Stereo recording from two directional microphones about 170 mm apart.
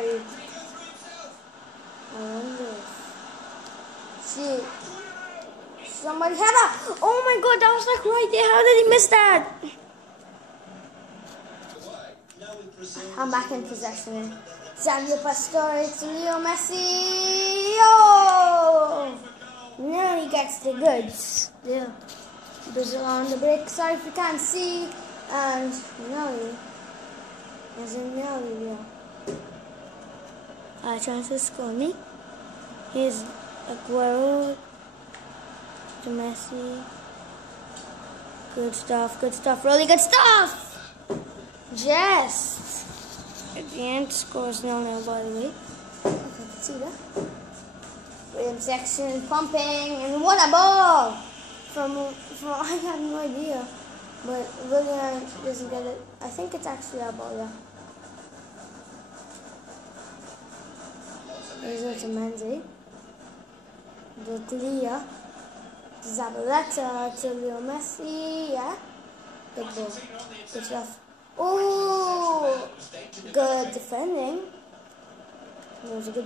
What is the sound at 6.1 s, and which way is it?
A child's voice, 20° right (ahead or behind).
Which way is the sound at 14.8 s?
30° right (ahead or behind).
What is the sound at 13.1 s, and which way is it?
A woman's voice, 5° right (ahead or behind).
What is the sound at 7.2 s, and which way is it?
Speech, 30° left (ahead or behind).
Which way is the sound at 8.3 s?
40° right (ahead or behind).